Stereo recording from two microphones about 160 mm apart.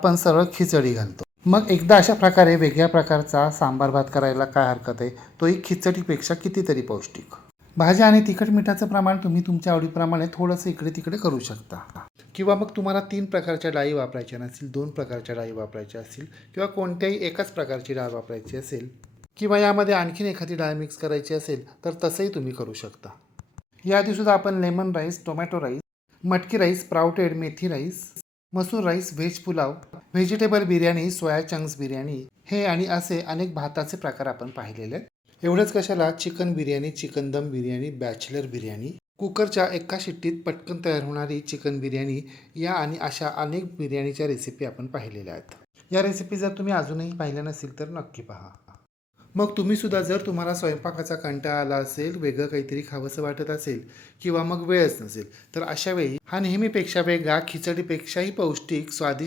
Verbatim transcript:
आपण सरळ खिचडी घालतो। मग एकदा अशा प्रकारे वेगळ्या प्रकारचा सांबार भात करायला काय हरकत आहे, तोही खिचडीपेक्षा कितीतरी पौष्टिक। भाज्या आणि तिखट मिठाचं प्रमाण तुम्ही तुमच्या आवडीप्रमाणे थोडंसं इकडे तिकडे करू शकता, किंवा मग तुम्हाला तीन प्रकारच्या डाळी वापरायच्या नसतील, दोन प्रकारच्या डाळी वापरायच्या असतील, किंवा कोणत्याही एकाच प्रकारची डाळ वापरायची असेल, किंवा यामध्ये आणखीन एखादी डाळ मिक्स करायची असेल तर तसंही तुम्ही करू शकता। याआधीसुद्धा आपण लेमन राईस, टोमॅटो राईस, मटकी राईस, स्प्राउटेड मेथी राईस, मसूर rice, veg pulao, vegetable biryani, soya chunks biryani हे आणि असे अनेक भाताचे प्रकार आपण पाहिलेले आहेत। एवढंच कशाला, चिकन बिर्याणी, चिकन दम बिर्याणी, बॅचलर बिर्याणी, कुकरच्या एका शिट्टीत पटकन तयार होणारी चिकन बिर्याणी, या आणि अशा अनेक बिर्याणीच्या रेसिपी आपण पाहिलेल्या आहेत। या रेसिपी जर तुम्ही अजूनही पाहिल्या नसेल तर नक्की पहा। मग तुम्ही सुद्धा जर तुम्हाला स्वयंपाकाचा कंटाळा आला असेल, वेगळं काहीतरी खावंसं वाटत असेल, किंवा मग वेळच नसेल, तर अशा वेळी हा नेहमीपेक्षा वेगळा, खिचडीपेक्षाही पौष्टिक, स्वादिष्ट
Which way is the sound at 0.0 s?
5° left (ahead or behind).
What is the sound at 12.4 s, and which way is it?
Speech, centre (ahead or behind).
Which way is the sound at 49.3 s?
15° left (ahead or behind).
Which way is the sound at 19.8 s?
5° right (ahead or behind).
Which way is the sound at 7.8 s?
20° left (ahead or behind).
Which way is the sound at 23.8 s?
10° left (ahead or behind).